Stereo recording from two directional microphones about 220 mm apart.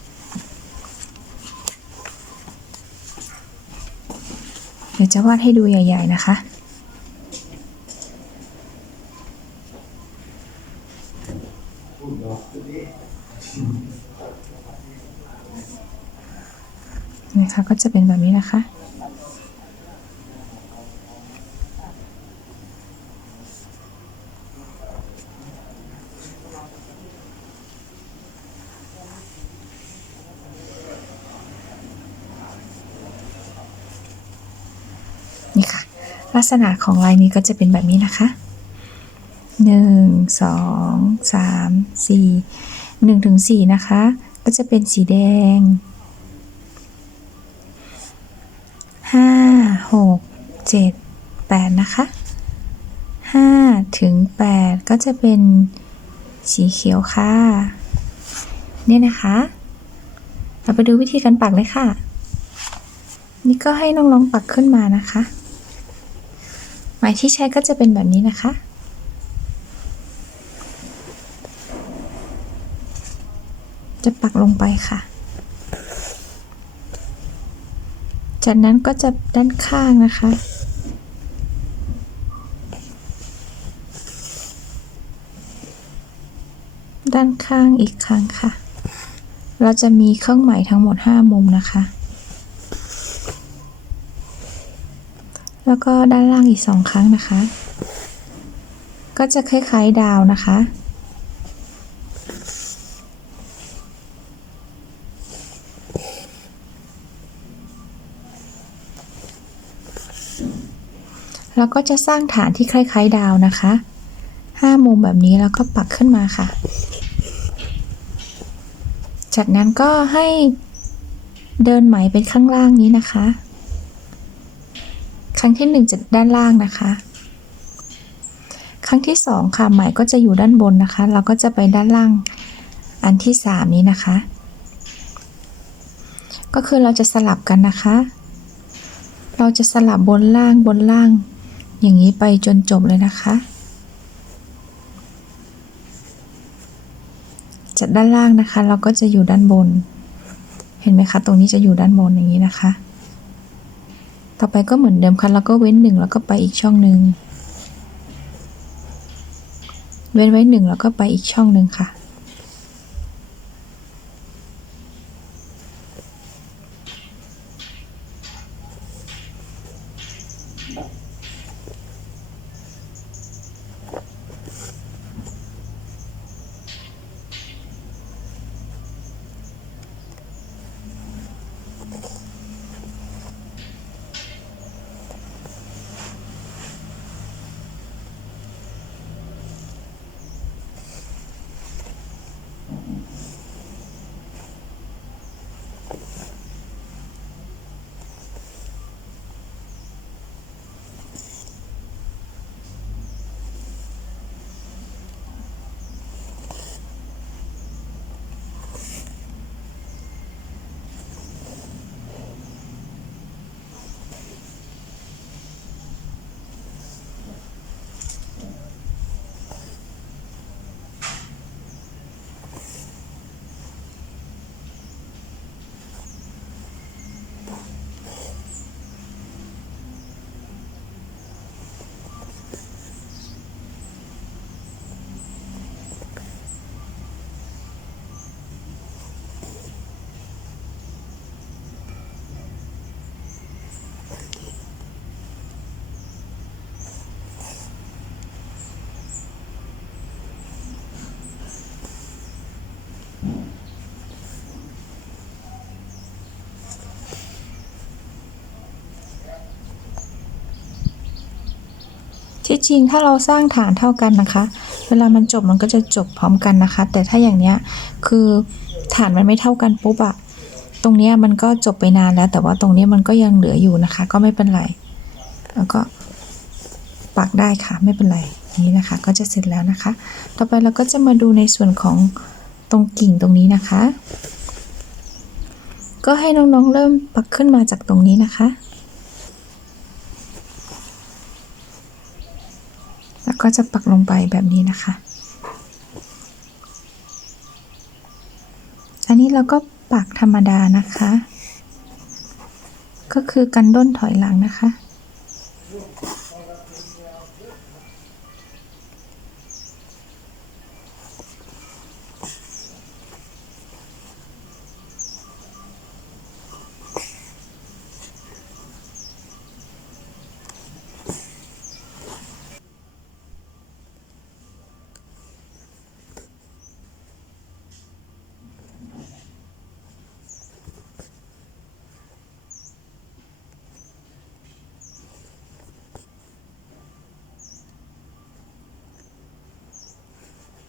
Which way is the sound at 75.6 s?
10° left (ahead or behind).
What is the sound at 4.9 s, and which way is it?
Speech, 15° left (ahead or behind).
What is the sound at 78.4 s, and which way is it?
A woman's voice, 20° left (ahead or behind).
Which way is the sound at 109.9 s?
15° left (ahead or behind).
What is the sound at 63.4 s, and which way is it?
Speech, 10° left (ahead or behind).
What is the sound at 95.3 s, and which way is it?
Speech, 20° left (ahead or behind).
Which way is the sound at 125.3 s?
15° left (ahead or behind).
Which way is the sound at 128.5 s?
15° left (ahead or behind).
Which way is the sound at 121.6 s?
20° left (ahead or behind).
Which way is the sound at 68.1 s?
15° left (ahead or behind).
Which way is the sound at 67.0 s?
Centre (ahead or behind).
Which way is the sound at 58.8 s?
10° left (ahead or behind).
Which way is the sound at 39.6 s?
10° left (ahead or behind).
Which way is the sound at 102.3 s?
15° left (ahead or behind).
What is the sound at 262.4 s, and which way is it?
Speech, 20° left (ahead or behind).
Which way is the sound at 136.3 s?
20° left (ahead or behind).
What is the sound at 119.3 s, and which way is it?
A woman's voice, 15° left (ahead or behind).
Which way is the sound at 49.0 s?
10° left (ahead or behind).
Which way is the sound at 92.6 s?
15° left (ahead or behind).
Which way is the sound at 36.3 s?
15° left (ahead or behind).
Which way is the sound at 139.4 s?
20° left (ahead or behind).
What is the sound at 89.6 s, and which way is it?
A woman's voice, 20° left (ahead or behind).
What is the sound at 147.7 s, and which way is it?
Speech, 15° left (ahead or behind).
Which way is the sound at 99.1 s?
20° left (ahead or behind).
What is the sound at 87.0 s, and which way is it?
A woman's voice, 20° left (ahead or behind).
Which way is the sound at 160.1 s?
20° left (ahead or behind).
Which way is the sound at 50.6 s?
10° left (ahead or behind).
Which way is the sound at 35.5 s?
15° left (ahead or behind).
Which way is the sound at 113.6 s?
15° left (ahead or behind).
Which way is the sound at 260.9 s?
50° left (ahead or behind).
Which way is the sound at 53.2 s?
10° left (ahead or behind).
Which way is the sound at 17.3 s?
15° left (ahead or behind).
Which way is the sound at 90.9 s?
20° left (ahead or behind).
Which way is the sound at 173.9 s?
10° left (ahead or behind).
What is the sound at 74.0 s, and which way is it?
Speech, 15° left (ahead or behind).